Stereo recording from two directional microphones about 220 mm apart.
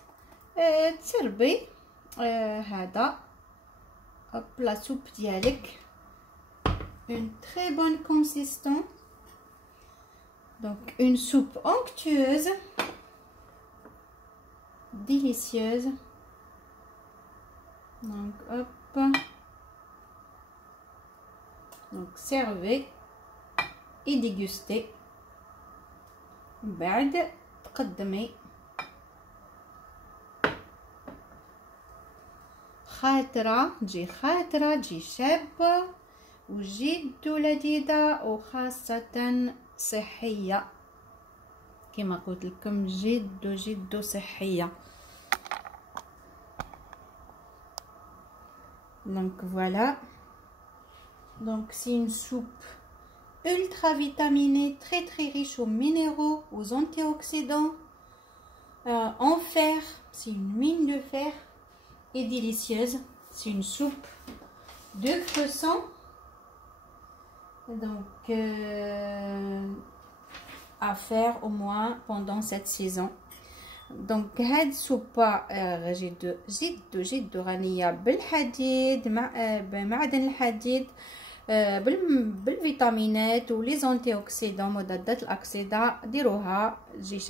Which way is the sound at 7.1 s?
30° left (ahead or behind).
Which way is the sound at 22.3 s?
25° left (ahead or behind).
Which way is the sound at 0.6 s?
25° left (ahead or behind).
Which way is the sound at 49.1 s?
15° left (ahead or behind).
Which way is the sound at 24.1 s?
25° left (ahead or behind).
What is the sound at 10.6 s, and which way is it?
A woman's voice, 25° left (ahead or behind).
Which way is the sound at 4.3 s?
25° left (ahead or behind).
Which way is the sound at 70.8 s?
20° left (ahead or behind).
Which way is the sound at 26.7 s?
25° left (ahead or behind).